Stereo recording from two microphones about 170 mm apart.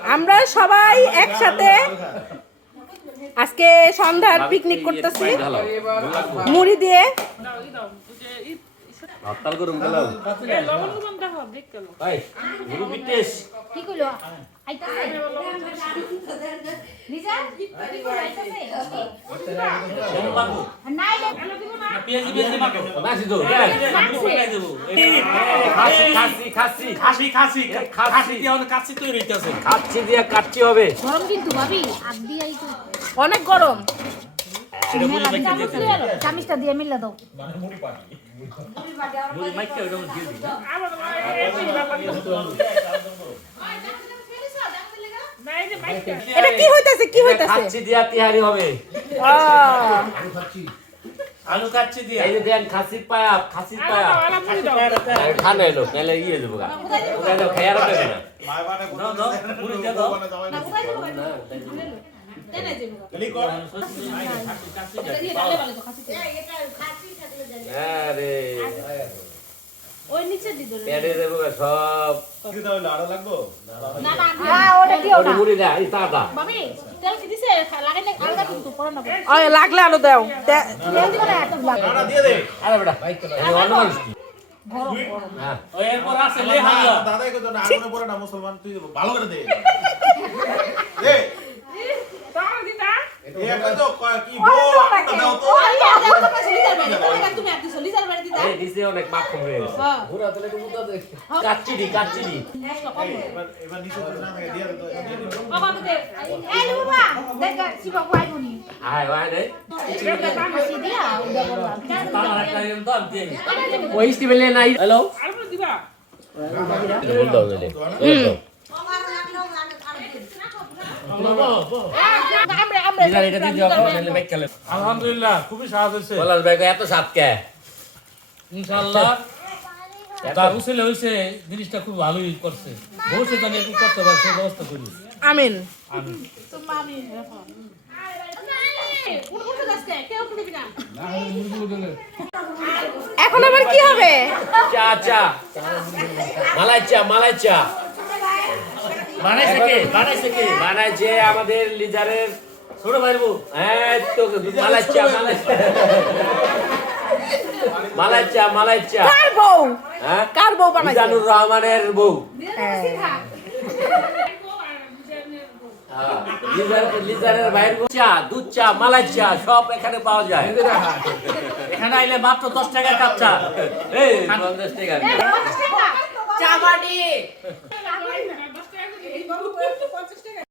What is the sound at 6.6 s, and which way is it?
A woman's voice, 10° left (ahead or behind).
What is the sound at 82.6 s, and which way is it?
A woman's voice, 25° left (ahead or behind).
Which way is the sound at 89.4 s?
10° left (ahead or behind).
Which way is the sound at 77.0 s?
30° left (ahead or behind).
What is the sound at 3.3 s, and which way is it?
A woman's voice, 10° left (ahead or behind).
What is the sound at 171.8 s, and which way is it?
A woman's voice, 20° left (ahead or behind).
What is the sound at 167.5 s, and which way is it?
A woman's voice, 15° left (ahead or behind).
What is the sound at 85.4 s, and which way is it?
A man's voice, 30° left (ahead or behind).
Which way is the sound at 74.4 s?
15° right (ahead or behind).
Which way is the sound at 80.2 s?
20° left (ahead or behind).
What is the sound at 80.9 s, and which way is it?
A child's voice, 15° right (ahead or behind).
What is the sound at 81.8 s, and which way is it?
A man's voice, 40° left (ahead or behind).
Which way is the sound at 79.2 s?
10° left (ahead or behind).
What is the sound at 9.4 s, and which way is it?
A woman's voice, 15° left (ahead or behind).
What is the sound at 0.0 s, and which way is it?
A woman's voice, 10° left (ahead or behind).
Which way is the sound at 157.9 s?
15° left (ahead or behind).